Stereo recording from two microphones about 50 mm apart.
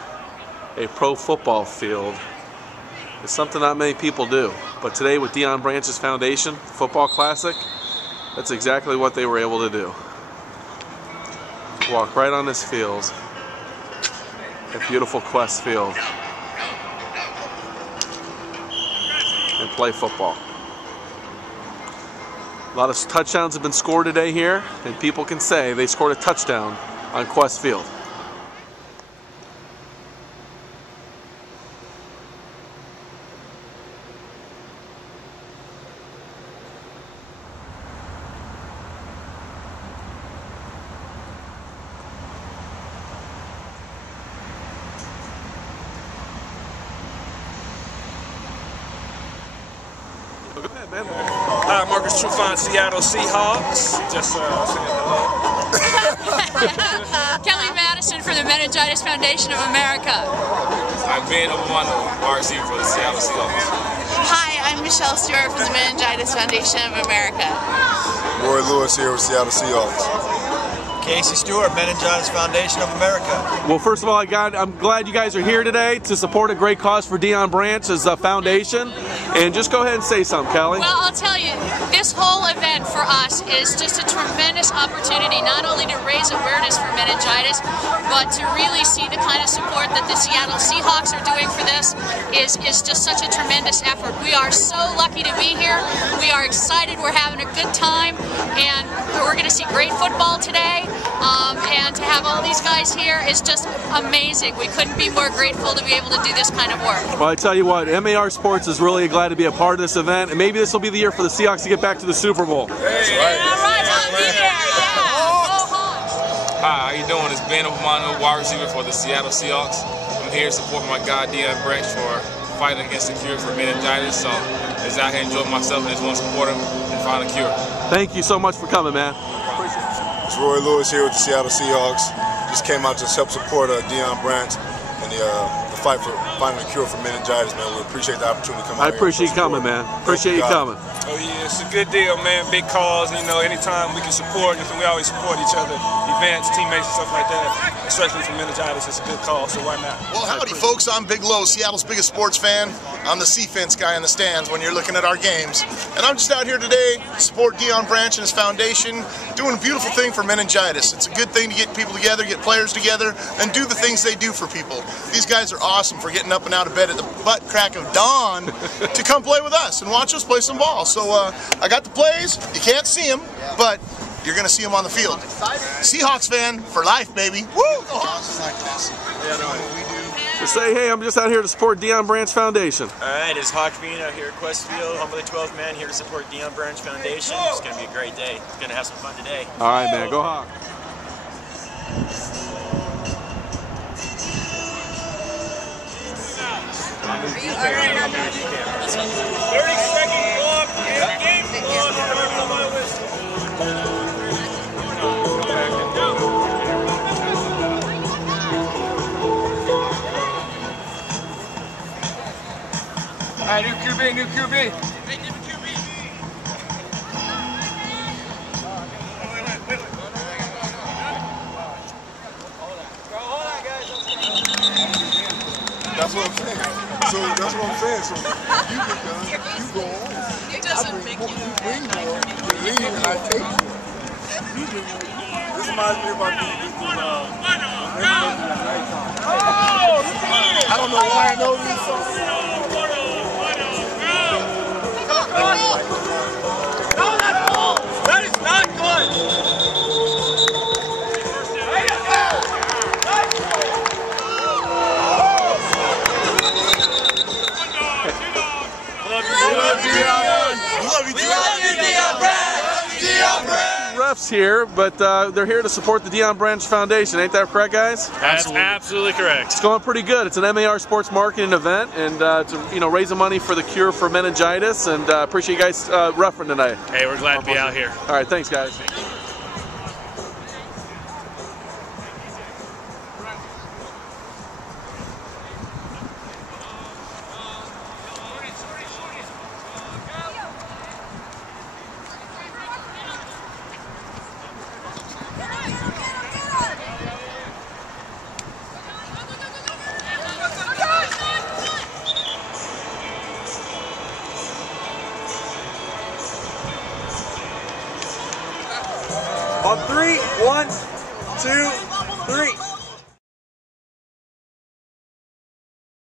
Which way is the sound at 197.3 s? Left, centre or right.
Centre.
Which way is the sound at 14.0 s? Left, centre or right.
Left.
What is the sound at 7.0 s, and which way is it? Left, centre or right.
Speech, centre.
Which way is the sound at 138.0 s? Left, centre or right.
Centre.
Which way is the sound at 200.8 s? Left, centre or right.
Centre.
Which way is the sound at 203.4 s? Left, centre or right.
Left.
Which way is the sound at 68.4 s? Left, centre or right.
Centre.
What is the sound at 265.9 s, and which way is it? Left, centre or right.
Speech, centre.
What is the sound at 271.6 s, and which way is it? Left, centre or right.
Speech, centre.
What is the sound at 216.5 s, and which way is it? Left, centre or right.
Music, right.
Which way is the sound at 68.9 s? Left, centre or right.
Centre.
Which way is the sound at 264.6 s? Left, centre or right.
Centre.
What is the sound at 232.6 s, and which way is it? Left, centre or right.
Speech, left.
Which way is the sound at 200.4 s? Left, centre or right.
Right.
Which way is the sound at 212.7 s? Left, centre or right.
Right.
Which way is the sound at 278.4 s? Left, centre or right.
Right.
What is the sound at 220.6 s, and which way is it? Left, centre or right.
Music, right.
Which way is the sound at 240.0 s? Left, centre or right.
Centre.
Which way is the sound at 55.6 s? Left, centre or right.
Right.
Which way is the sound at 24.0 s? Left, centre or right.
Centre.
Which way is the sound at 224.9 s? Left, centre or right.
Left.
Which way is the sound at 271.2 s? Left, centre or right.
Centre.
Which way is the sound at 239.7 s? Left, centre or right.
Left.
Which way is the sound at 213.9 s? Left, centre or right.
Left.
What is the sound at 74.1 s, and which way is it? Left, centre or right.
Speech, centre.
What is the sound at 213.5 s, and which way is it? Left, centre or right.
Music, left.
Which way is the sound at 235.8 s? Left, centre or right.
Left.